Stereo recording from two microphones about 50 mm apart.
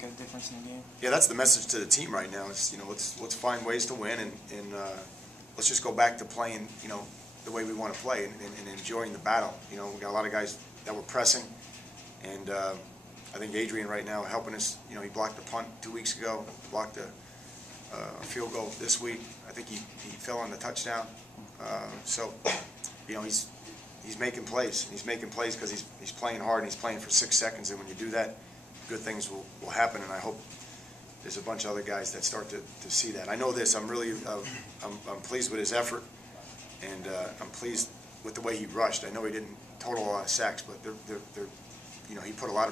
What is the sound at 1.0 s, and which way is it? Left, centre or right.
Speech, centre.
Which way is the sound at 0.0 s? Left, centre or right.
Left.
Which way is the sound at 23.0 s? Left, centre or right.
Centre.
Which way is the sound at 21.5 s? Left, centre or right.
Centre.